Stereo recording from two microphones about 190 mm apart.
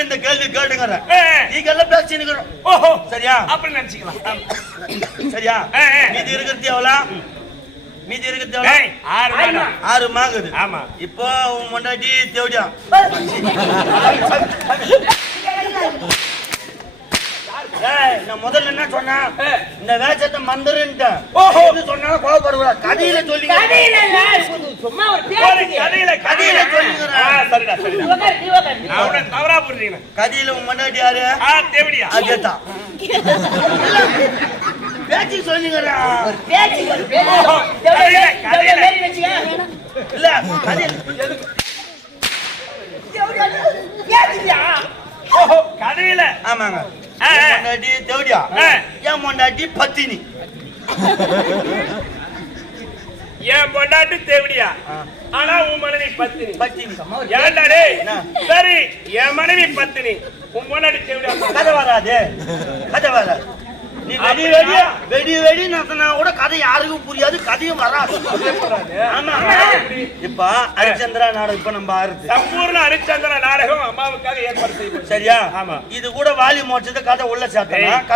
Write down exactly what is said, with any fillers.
இந்த கேள்வி கேளுங்கற நீங்க எல்லாம் பேசி நிக்கறோம். ஓஹோ சரியா அப்படி நினைச்சுக்கலாம். சரியா மீதி இருக்குது எவ்வளவு? மீதி இருக்குது எவ்வளவு? ஆறு மாங்க. ஆறு மாங்குது. ஆமா. இப்போ உன் முன்னாடி தேவடியா நான் முதல்ல என்ன சொன்னா இந்த வேஷத்தை மந்திரன்ட்டேன். ஓஹோ சொன்னா கோவப்படக்கூடாது. கதையில சொல்லி சும்மா ஒரு கதையில கதையில சொல்லிக்கிறேன். சரிடா சரிடா அவனை தவறா புரிஞ்சுங்க. கதையில உன் முன்னாடி யாரு? ஆ தேவடியா. அதேதான் பேச்சு சொல்லுங்கடா. பேச்சு கதையில கதையில மேரி வெச்சியா இல்ல கதையில தேவடியா பேச்சியா. ஓஹோ கதையில ஆமாங்க. முன்னாடி தேவடியா என் முன்னாடி பத்தினி. என் முன்னாடி தேவடியா ஆனா உன் மனைவி பத்தினி. பத்தினி ஏன்டா டேய்? சரி என் மனைவி பத்தினி உன் முன்னாடி தேவடியா. கதை வராது கதை வராது. நீ வெடி வெடி வெடி வெடி நடத்தினா கூட கதை யாருக்கும் புரியாது. கதையும் வராது. ஆமா இப்ப ஹரிச்சந்திரா நாடகம் இப்ப நம்ம ஆறுது சம்பூர்ண ஹரிச்சந்திரா நாடகம் அம்மாவுக்காக ஏற்பாடு செய்யும். சரியா? ஆமா. இது கூட வாலி மோட்சத்தை கதை உள்ள சேர்த்தா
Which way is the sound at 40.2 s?
Centre (ahead or behind).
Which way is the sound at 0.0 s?
Centre (ahead or behind).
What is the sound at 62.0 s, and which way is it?
A man's voice, centre (ahead or behind).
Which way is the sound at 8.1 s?
Centre (ahead or behind).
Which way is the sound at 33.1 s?
35° left (ahead or behind).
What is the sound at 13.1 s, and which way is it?
Speech, 35° left (ahead or behind).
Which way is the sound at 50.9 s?
35° left (ahead or behind).